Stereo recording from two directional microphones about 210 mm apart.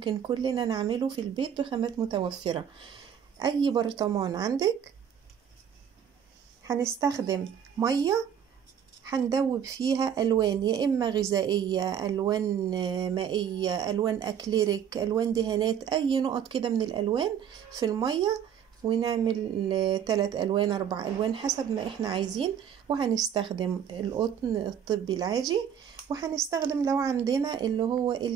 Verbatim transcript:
ممكن كلنا نعمله في البيت بخامات متوفرة. اي برطمان عندك هنستخدم مية هندوب فيها الوان، يا اما غذائية، الوان مائية، الوان اكليريك، الوان دهانات، اي نقط كده من الالوان في المية، ونعمل ثلاث الوان اربع الوان حسب ما احنا عايزين. وهنستخدم القطن الطبي العادي، وهنستخدم لو عندنا اللي هو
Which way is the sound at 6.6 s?
15° right (ahead or behind).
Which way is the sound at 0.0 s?
20° right (ahead or behind).